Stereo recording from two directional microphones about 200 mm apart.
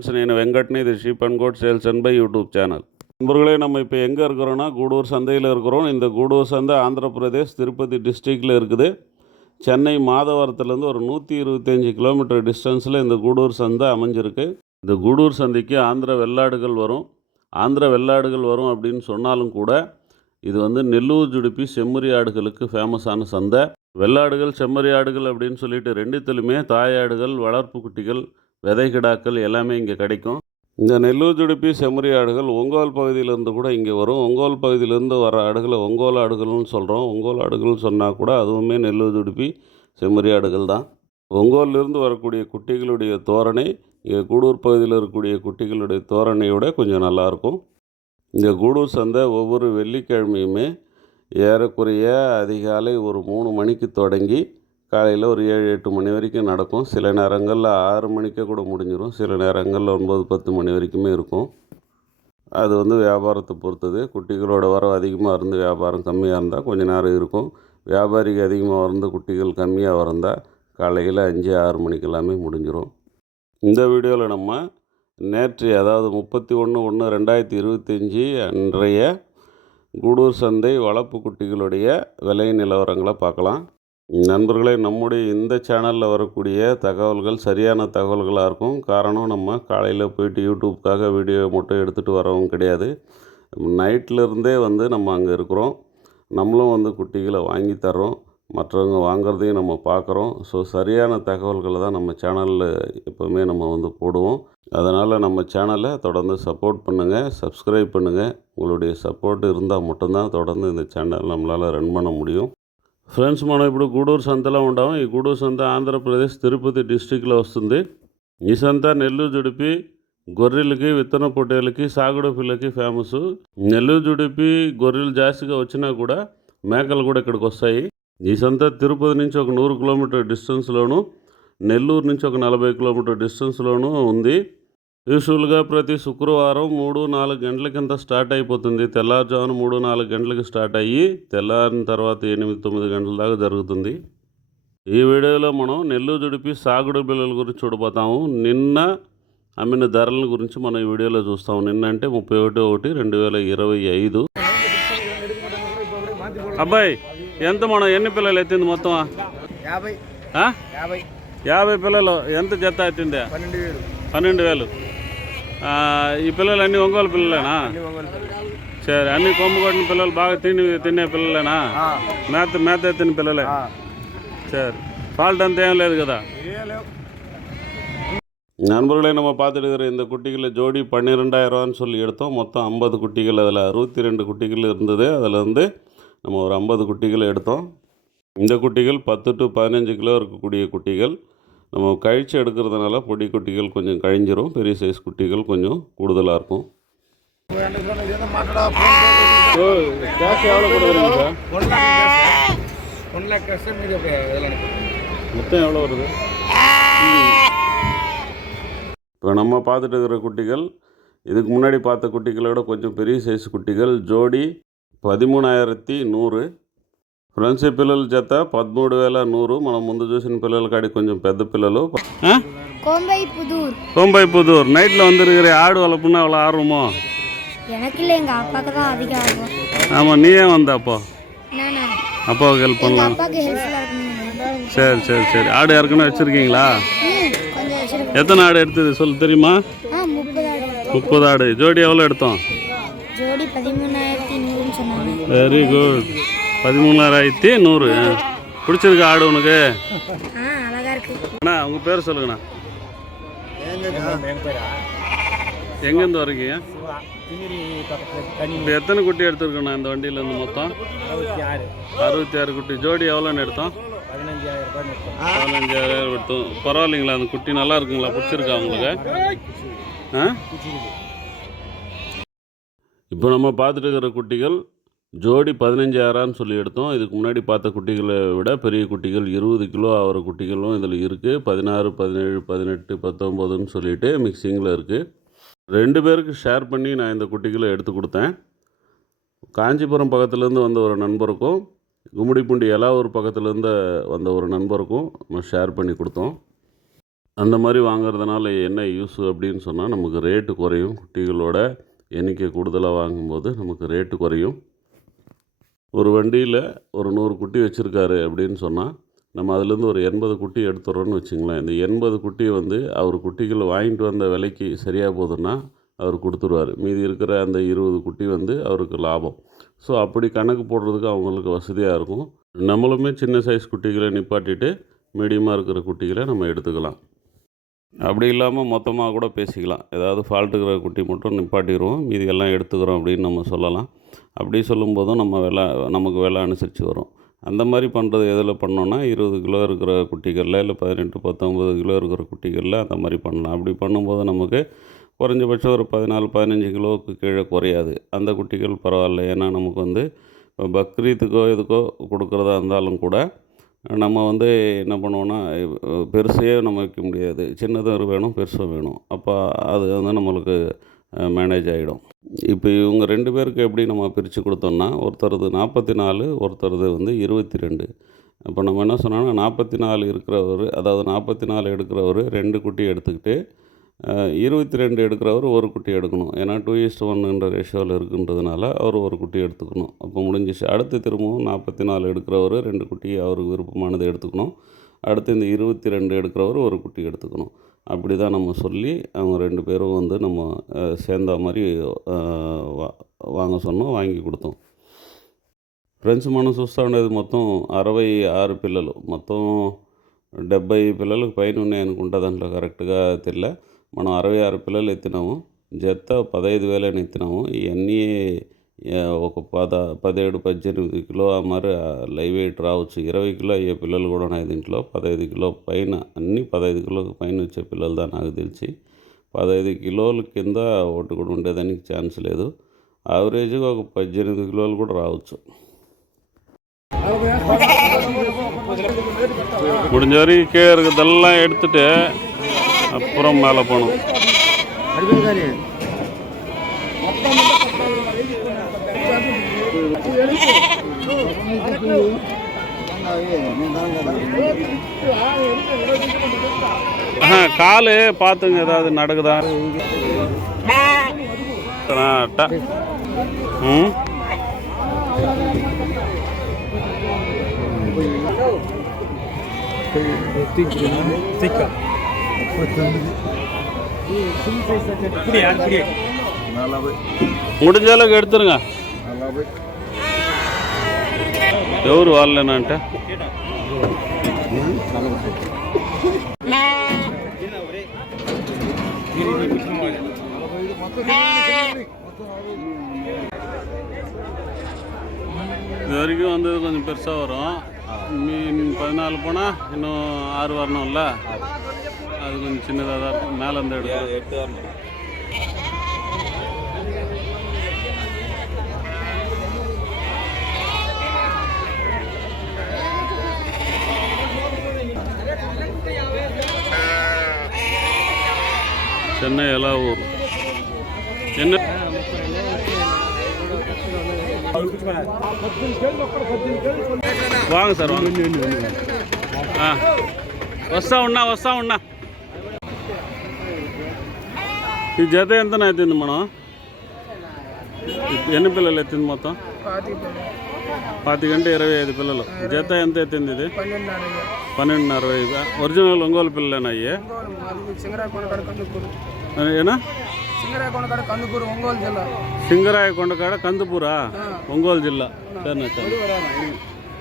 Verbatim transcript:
నేను வெங்கட்னி, இது sheep and code sales and by YouTube channel. நண்பர்களே, நம்ம இப்போ எங்கே இருக்கிறோன்னா கூடூர் சந்தையில் இருக்கிறோம். இந்த கூடூர் சந்தை ஆந்திர பிரதேஷ் திருப்பதி டிஸ்ட்ரிக்டில் இருக்குது. சென்னை மாதவரத்துலேருந்து ஒரு நூற்றி இருபத்தஞ்சி கிலோமீட்டர் டிஸ்டன்ஸில் இந்த கூடூர் சந்தை அமைஞ்சிருக்கு. இந்த கூடூர் சந்தைக்கு ஆந்திர வெள்ளாடுகள் வரும். ஆந்திர வெள்ளாடுகள் வரும் அப்படின்னு சொன்னாலும் கூட இது வந்து நெல்லூர் ஜுடிப்பி செம்மறி ஆடுகளுக்கு ஃபேமஸான சந்தை. வெள்ளாடுகள் செம்மறி ஆடுகள் அப்படின்னு சொல்லிட்டு ரெண்டுத்திலுமே தாயாடுகள், வளர்ப்பு குட்டிகள், விதை கிடாக்கள் எல்லாமே இங்கே கிடைக்கும். இந்த நெல்லூர் ஜுடிப்பி செம்மறி ஆடுகள் ஒங்கோல் பகுதியிலேருந்து கூட இங்கே வரும். ஒங்கோல் பகுதியிலேருந்து வர ஆடுகளை ஒங்கோல் ஆடுகள்னு சொல்கிறோம். ஒங்கோல் ஆடுகள்னு சொன்னால் கூட அதுவுமே நெல்லூர் ஜுடிப்பி செம்மறி ஆடுகள் தான். ஒங்கோலிருந்து வரக்கூடிய குட்டிகளுடைய தோரணை இங்கே கூடூர் பகுதியில் இருக்கக்கூடிய குட்டிகளுடைய தோரணையோட கொஞ்சம் நல்லாயிருக்கும். இந்த கூடூர் சந்தை ஒவ்வொரு வெள்ளிக்கிழமையுமே ஏறக்குறைய அதிகாலை ஒரு மூணு மணிக்கு தொடங்கி காலையில் ஒரு ஏழு எட்டு மணி வரைக்கும் நடக்கும். சில நேரங்களில் ஆறு மணிக்கே கூட முடிஞ்சிடும். சில நேரங்களில் ஒன்பது பத்து மணி வரைக்குமே இருக்கும். அது வந்து வியாபாரத்தை பொறுத்தது. குட்டிகளோட வரவு அதிகமாக இருந்து வியாபாரம் கம்மியாக இருந்தால் கொஞ்சம் நேரம் இருக்கும். வியாபாரிக்கு அதிகமாக இருந்து குட்டிகள் கம்மியாக வந்தால் காலையில் அஞ்சு ஆறு மணிக்கு எல்லாமே முடிஞ்சிடும். இந்த வீடியோவில் நம்ம நேற்று அதாவது முப்பத்தி ஒன்று ஒன்று ரெண்டாயிரத்தி இருபத்தஞ்சி அன்றைய கூடூர் சந்தை வளர்ப்பு குட்டிகளுடைய விலை நிலவரங்களை பார்க்கலாம். நண்பர்களே, நம்முடைய இந்த சேனலில் வரக்கூடிய தகவல்கள் சரியான தகவல்களாக இருக்கும். காரணம், நம்ம காலையில் போயிட்டு யூடியூப்காக வீடியோ மட்டும் எடுத்துகிட்டு வரவும் கிடையாது. நைட்லேருந்தே வந்து நம்ம அங்கே இருக்கிறோம். நம்மளும் வந்து குட்டிகளை வாங்கி தர்றோம். மற்றவங்க வாங்கிறதையும் நம்ம பார்க்குறோம். ஸோ சரியான தகவல்களை தான் நம்ம சேனலில் எப்போவுமே நம்ம வந்து போடுவோம். அதனால் நம்ம சேனலை தொடர்ந்து சப்போர்ட் பண்ணுங்கள், சப்ஸ்கிரைப் பண்ணுங்கள். உங்களுடைய சப்போர்ட் இருந்தால் மட்டும்தான் தொடர்ந்து இந்த சேனல் நம்மளால் ரன் பண்ண முடியும். ఫ్రెండ్స్, మనం ఇప్పుడు గూడూరు సంతలో ఉంటాము. ఈ గూడూరు సంత ఆంధ్రప్రదేశ్ తిరుపతి డిస్ట్రిక్ట్లో వస్తుంది. ఈ సంత నెల్లూరు జుడిపి గొర్రెలకి, విత్తన పొట్టేలకి, సాగుడు పిల్లకి ఫేమస్. నెల్లూరు జుడిపి గొర్రెలు జాస్తిగా వచ్చినా కూడా మేకలు కూడా ఇక్కడికి వస్తాయి. ఈ సంత తిరుపతి నుంచి ఒక నూరు కిలోమీటర్ డిస్టెన్స్లోను, నెల్లూరు నుంచి ఒక నలభై కిలోమీటర్ డిస్టెన్స్లోనూ ఉంది. యూజువల్గా ప్రతి శుక్రవారం మూడు నాలుగు గంటలకింత స్టార్ట్ అయిపోతుంది. తెల్లారుజామున మూడు నాలుగు గంటలకి స్టార్ట్ అయ్యి తెల్లారిన తర్వాత ఎనిమిది తొమ్మిది గంటల దాకా జరుగుతుంది. ఈ వీడియోలో మనం నెల్లూరు జుడిపి సాగుడు పిల్లల గురించి చూడబోతాము. నిన్న అమ్మిన ధరల గురించి మనం ఈ వీడియోలో చూస్తాము. నిన్న అంటే ముప్పై ఒకటి ఒకటి రెండు వేల ఇరవై ఐదు. అబ్బాయి, ఎంత మనం ఎన్ని పిల్లలు ఎత్తింది మొత్తం? యాభై యాభై పిల్లలు. ఎంత జత ఎత్తిందే? పన్నెండు వేలు పన్నెండు వేలు ఈ పిల్లలు అన్ని ఒంగోలు పిల్లలేనా? సరే, అన్ని కొమ్ము కొట్టిన పిల్లలు, బాగా తిని తినే పిల్లలేనా? మేత మేత ఎత్తిన పిల్లలే. சரி, ஃபால்ட் அந்த ஏன் లేదు కదా. நண்பர்களே, நம்ம பார்த்துட்டு இருக்கிற இந்த குட்டிகளை ஜோடி பன்னிரெண்டாயிரரூவான்னு சொல்லி எடுத்தோம். மொத்தம் ஐம்பது குட்டிகள், அதில் அறுபத்தி ரெண்டு குட்டிகள் இருந்தது. அதில் வந்து நம்ம ஒரு ஐம்பது குட்டிகளை எடுத்தோம். இந்த குட்டிகள் பத்து டு பதினஞ்சு கிலோ இருக்கக்கூடிய குட்டிகள். நம்ம கழிச்சு எடுக்கிறதுனால பொடி குட்டிகள் கொஞ்சம் கழிஞ்சிரும், பெரிய சைஸ் குட்டிகள் கொஞ்சம் கூடுதலாக இருக்கும். கேஷ் எவ்வளோ கொடுக்குறீங்க சார்? One lakh cash. மொத்தம் எவ்வளோ வருது? இப்போ நம்ம பார்த்துட்டு இருக்கிற குட்டிகள் இதுக்கு முன்னாடி பார்த்த குட்டிகளோட கொஞ்சம் பெரிய சைஸ் குட்டிகள். ஜோடி పదిమూనాయిరத்தி నూరు. ఫ్రెండ్స్, ఈ పిల్లల జత పదమూడు వేల నూరు. మనం ముందు చూసిన పిల్లల కాడి కొంచెం పెద్ద పిల్లలు. கோம்பை புதூர் நைட்டில் வந்துருக்கிற ஆடு வளர்ப்புன்னா அவ்வளோ ஆர்வமோ? எனக்கு இல்லை, எங்கள் அப்பாவுக்கு தான் அதிக ஆர்வம். ஆமாம், நீ ஏன் வந்த அப்போ? அப்பாவுக்கு ஹெல்ப் பண்ணலாம். சரி சரி சரி. ஆடு ஏற்கனவே வச்சுருக்கீங்களா? எத்தனை ஆடு எடுத்தது சொல்லு, தெரியுமா? முப்பது ஆடு. ஜோடி எவ்வளோ எடுத்தோம்? ஜோடி பதிமூணாயிரத்தி நூறுன்னு சொன்னாங்க. Very good. பதிமூணாயிரத்தி நூறு. பிடிச்சிருக்கு ஆடு உனக்கு? அழகா இருக்கு. அண்ணா, உங்கள் பேர் சொல்லுங்கண்ணா. எங்கேருந்து வரீங்க? இப்போ எத்தனை குட்டி எடுத்துருக்கோண்ணா இந்த வண்டியிலேருந்து? மொத்தம் அறுபத்தி ஆறு குட்டி. ஜோடி எவ்வளோன்னு எடுத்தோம்? பதினஞ்சாயிரம் எடுத்தோம். பரவாயில்லைங்களா? அந்த குட்டி நல்லா இருக்குங்களா? பிடிச்சிருக்கா உங்களுக்கு? ஆ, இப்போ நம்ம பார்த்துட்டு இருக்கிற குட்டிகள் ஜோடி பதினஞ்சாயிரம்னு சொல்லி எடுத்தோம். இதுக்கு முன்னாடி பார்த்த குட்டிகளை விட பெரிய குட்டிகள் இருபது கிலோ ஆகிற குட்டிகளும் இதில் இருக்குது. பதினாறு பதினேழு பதினெட்டு பத்தொம்போதுன்னு சொல்லிட்டு மிக்சிங்கில் இருக்குது. ரெண்டு பேருக்கு ஷேர் பண்ணி நான் இந்த குட்டிகளை எடுத்து கொடுத்தேன். காஞ்சிபுரம் பக்கத்துலேருந்து வந்த ஒரு நண்பருக்கும் கும்மிடிப்பூண்டி எலாவூர் பக்கத்துலேருந்து வந்த ஒரு நண்பருக்கும் நம்ம ஷேர் பண்ணி கொடுத்தோம். அந்த மாதிரி வாங்கிறதுனால என்ன யூஸு அப்படின்னு சொன்னால் நமக்கு ரேட்டு குறையும். குட்டிகளோட எண்ணிக்கை கூடுதலாக வாங்கும்போது நமக்கு ரேட்டு குறையும். ஒரு வண்டியில் ஒரு நூறு குட்டி வச்சுருக்காரு அப்படின்னு சொன்னால் நம்ம அதுலேருந்து ஒரு எண்பது குட்டி எடுத்துடுறோன்னு வச்சுங்களேன். இந்த எண்பது குட்டியை வந்து அவர் குட்டிகள் வாங்கிட்டு வந்த விலைக்கு சரியாக போகுதுன்னா அவர் கொடுத்துருவார். மீதி இருக்கிற அந்த இருபது குட்டி வந்து அவருக்கு லாபம். ஸோ அப்படி கணக்கு போடுறதுக்கு அவங்களுக்கு வசதியாக இருக்கும். நம்மளுமே சின்ன சைஸ் குட்டிகளை நிப்பாட்டிட்டு மீடியமாக இருக்கிற குட்டிகளை நம்ம எடுத்துக்கலாம். அப்படி இல்லாமல் மொத்தமாக கூட பேசிக்கலாம். ஏதாவது ஃபால்ட்டுக்கிற குட்டி மட்டும் நிப்பாட்டிடுவோம், மீதி எல்லாம் எடுத்துக்கிறோம் அப்படின்னு நம்ம சொல்லலாம். அப்படி சொல்லும்போதும் நம்ம விலை நமக்கு விலை அனுசரித்து வரும். அந்த மாதிரி பண்ணுறது எதில் பண்ணோன்னா இருபது கிலோ இருக்கிற குட்டிகளில் இல்லை பதினெட்டு பத்தொம்பது கிலோ இருக்கிற குட்டிகளில் அந்த மாதிரி பண்ணலாம். அப்படி பண்ணும்போது நமக்கு குறைஞ்சபட்சம் ஒரு பதினாலு பதினஞ்சு கிலோவுக்கு கீழே குறையாது. அந்த குட்டிகள் பரவாயில்ல. ஏன்னா நமக்கு வந்து இப்போ பக்ரீத்துக்கோ இதுக்கோ கொடுக்குறதா இருந்தாலும் கூட நம்ம வந்து என்ன பண்ணுவோன்னா பெருசையே நம்ம வைக்க முடியாது. சின்னதும் வேணும் பெருசும் வேணும். அப்போ அது வந்து நம்மளுக்கு மேனேஜ் ஆகிடும். இப்போ இவங்க ரெண்டு பேருக்கு எப்படி நம்ம பிரித்து கொடுத்தோம்னா ஒருத்தரது நாற்பத்தி நாலு ஒருத்தரது வந்து இருபத்தி ரெண்டு. அப்போ நம்ம என்ன சொன்னோன்னா நாற்பத்தி நாலு இருக்கிறவர் அதாவது நாற்பத்தி நாலு எடுக்கிறவர் ரெண்டு குட்டி எடுத்துக்கிட்டு இருபத்தி ரெண்டு எடுக்கிறவர் ஒரு குட்டி எடுக்கணும். ஏன்னா டூ ஈஸ்ட் ஒன்றுன்ற ரேஷியோவில் இருக்குன்றதுனால அவர் ஒரு குட்டி எடுத்துக்கணும். அப்போ முடிஞ்சிச்சு. அடுத்து திரும்பவும் நாற்பத்தி நாலு எடுக்கிறவர் ரெண்டு குட்டி அவருக்கு விருப்பமானது எடுத்துக்கணும். அடுத்து இந்த இருபத்தி ரெண்டு எடுக்கிறவர் ஒரு குட்டி எடுத்துக்கணும். அப்படி தான் நம்ம சொல்லி அவங்க ரெண்டு பேரும் வந்து நம்ம சேர்ந்த மாதிரி வாங்க சொன்னோம், வாங்கி கொடுத்தோம். ఫ్రెండ్స్ మనం చూస్తూ ఉండేది మొత్తం అరవై ఆరు పిల్లలు, మొత్తం డెబ్బై పిల్లలకు పైన ఉన్నాయనుకుంటా, దాంట్లో కరెక్ట్గా తెలియ. మనం అరవై ఆరు పిల్లలు ఎత్తినాము. జత పదహైదు వేలని ఎత్తినాము. ఇవన్నీ ఒక పద పదిహేడు పద్దెనిమిది కిలో మరి లైవ్ వెయిట్ రావచ్చు. ఇరవై కిలో అయ్యే పిల్లలు కూడా ఉన్నాయి దీంట్లో. పదహైదు కిలో పైన అన్నీ పదహైదు కిలోకి పైన వచ్చే పిల్లలదా నాకు తెలిసి. పదహైదు కిలోల కింద ఒకటి కూడా ఉండేదానికి ఛాన్స్ లేదు. యావరేజ్గా ఒక పద్దెనిమిది కిలోలు కూడా రావచ్చు. முடிஞ்ச வரைக்கும் கீழே இருக்கிறதெல்லாம் எடுத்துட்டு அப்புறம் மேலே போகணும். காலு பார்த்துங்க, ஏதாவது நடக்குதா? ம் முடிஞ்ச அளவுக்கு எடுத்துருங்க. ఎవరు వాళ్ళేనా అంటే இது வரைக்கும் வந்தது கொஞ்சம் பெருசாக வரும். மீன் பதினாலு போனால் இன்னும் ஆறு வரணும்ல, அது கொஞ்சம் சின்னதாக தான் இருக்கும். மேலே இருந்து எடுத்து எட்டு வரணும். சென்னை எலாவூர் என்ன வாங்க சார், வாங்க. ஆ వస్తా ఉన్నా వస్తా ఉన్నా ఈ జత ఎంత ఎత్తింది మనం? ఎన్ని పిల్లలు ఎత్తింది మొత్తం? పాతి గంట ఇరవై ఐదు పిల్లలు. జత ఎంత ఎత్తింది ఇది? పన్నెండున్నర వెయ్యి. ఒరిజినల్ ఒంగోలు పిల్లలేనా అయ్యే? ఏనా సింగరాయ కొండకాడ కందుపూరా, ఒంగోలు జిల్లా. సరేనా సార్.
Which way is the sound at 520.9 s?
5° left (ahead or behind).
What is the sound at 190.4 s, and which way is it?
Speech, 40° right (ahead or behind).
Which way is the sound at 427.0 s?
40° right (ahead or behind).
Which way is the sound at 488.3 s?
Centre (ahead or behind).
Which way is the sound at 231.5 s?
45° left (ahead or behind).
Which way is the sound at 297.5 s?
35° right (ahead or behind).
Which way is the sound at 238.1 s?
Centre (ahead or behind).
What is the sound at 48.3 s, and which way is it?
Speech, 40° right (ahead or behind).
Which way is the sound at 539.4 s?
15° left (ahead or behind).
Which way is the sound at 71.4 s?
25° right (ahead or behind).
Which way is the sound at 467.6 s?
15° left (ahead or behind).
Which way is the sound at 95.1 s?
30° right (ahead or behind).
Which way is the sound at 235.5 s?
5° left (ahead or behind).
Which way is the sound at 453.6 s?
10° left (ahead or behind).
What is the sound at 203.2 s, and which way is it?
Speech, 40° left (ahead or behind).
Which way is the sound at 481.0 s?
50° left (ahead or behind).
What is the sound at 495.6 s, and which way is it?
Sheep, 20° left (ahead or behind).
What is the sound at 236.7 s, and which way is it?
Music, 50° left (ahead or behind).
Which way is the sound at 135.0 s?
35° right (ahead or behind).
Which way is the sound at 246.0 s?
55° left (ahead or behind).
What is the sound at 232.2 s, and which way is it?
Speech, 15° left (ahead or behind).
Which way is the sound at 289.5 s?
35° right (ahead or behind).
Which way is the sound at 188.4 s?
40° right (ahead or behind).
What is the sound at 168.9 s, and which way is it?
A man's voice, 5° right (ahead or behind).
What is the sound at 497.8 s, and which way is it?
Music, 25° left (ahead or behind).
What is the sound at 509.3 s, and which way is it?
Speech, 5° left (ahead or behind).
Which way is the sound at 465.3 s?
60° left (ahead or behind).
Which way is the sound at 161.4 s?
15° right (ahead or behind).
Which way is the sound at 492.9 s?
5° left (ahead or behind).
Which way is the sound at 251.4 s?
15° left (ahead or behind).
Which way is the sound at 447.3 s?
Centre (ahead or behind).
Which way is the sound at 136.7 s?
25° right (ahead or behind).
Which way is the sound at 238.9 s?
25° left (ahead or behind).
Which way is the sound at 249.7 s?
30° left (ahead or behind).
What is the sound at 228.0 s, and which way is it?
Speech, 10° left (ahead or behind).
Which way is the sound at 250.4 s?
55° left (ahead or behind).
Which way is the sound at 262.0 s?
20° left (ahead or behind).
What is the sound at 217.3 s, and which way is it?
Speech, 35° right (ahead or behind).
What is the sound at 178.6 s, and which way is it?
A man's voice, 35° right (ahead or behind).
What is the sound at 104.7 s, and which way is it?
Speech, 40° right (ahead or behind).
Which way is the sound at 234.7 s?
15° left (ahead or behind).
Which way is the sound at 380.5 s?
35° right (ahead or behind).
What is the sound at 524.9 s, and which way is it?
Speech, 10° left (ahead or behind).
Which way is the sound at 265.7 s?
5° left (ahead or behind).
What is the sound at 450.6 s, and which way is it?
Sheep, centre (ahead or behind).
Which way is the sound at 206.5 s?
20° left (ahead or behind).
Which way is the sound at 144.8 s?
35° right (ahead or behind).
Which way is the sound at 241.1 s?
20° left (ahead or behind).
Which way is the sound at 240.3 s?
20° left (ahead or behind).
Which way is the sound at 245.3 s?
35° left (ahead or behind).